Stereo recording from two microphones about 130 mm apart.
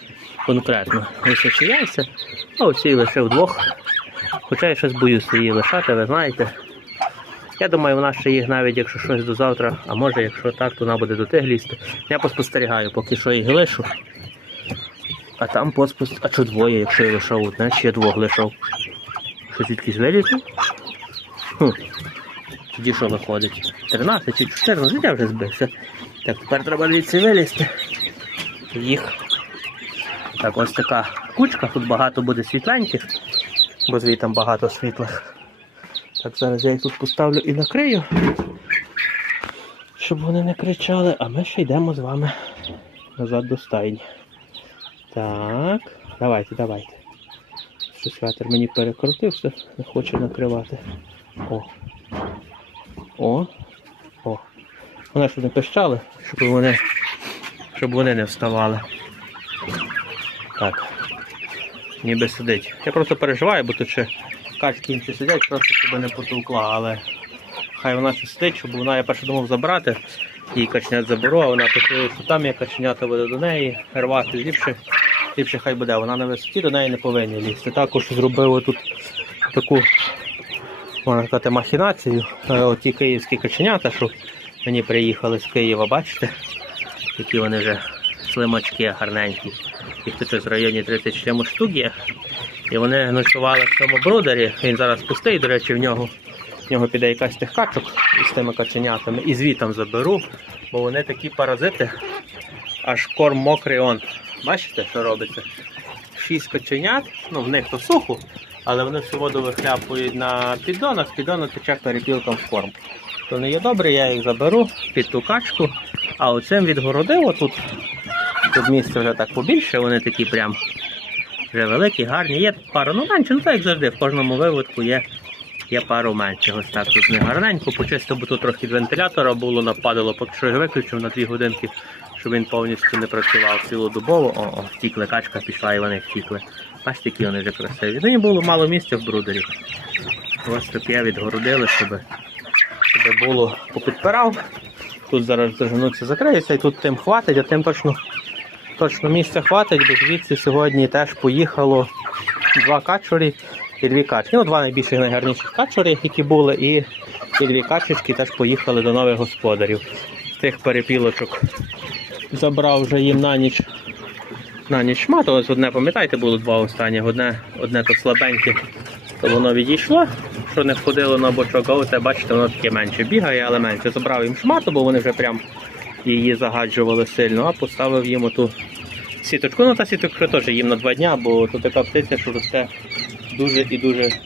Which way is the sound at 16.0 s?
35° right (ahead or behind).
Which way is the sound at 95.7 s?
25° right (ahead or behind).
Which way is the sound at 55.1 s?
55° left (ahead or behind).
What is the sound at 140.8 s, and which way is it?
Speech, 20° right (ahead or behind).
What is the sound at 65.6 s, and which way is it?
Speech, 90° right.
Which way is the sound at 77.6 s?
65° right (ahead or behind).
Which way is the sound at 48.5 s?
55° left (ahead or behind).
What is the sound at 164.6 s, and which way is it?
Speech, 15° left (ahead or behind).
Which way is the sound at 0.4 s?
50° right (ahead or behind).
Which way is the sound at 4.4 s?
15° right (ahead or behind).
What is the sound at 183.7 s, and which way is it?
Speech, 55° right (ahead or behind).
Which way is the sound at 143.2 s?
25° right (ahead or behind).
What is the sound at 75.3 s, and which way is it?
Speech, 15° right (ahead or behind).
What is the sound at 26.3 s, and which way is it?
Speech, 30° right (ahead or behind).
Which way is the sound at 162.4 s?
50° left (ahead or behind).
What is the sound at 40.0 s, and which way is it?
Speech, 60° left (ahead or behind).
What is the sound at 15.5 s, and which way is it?
Speech, 25° right (ahead or behind).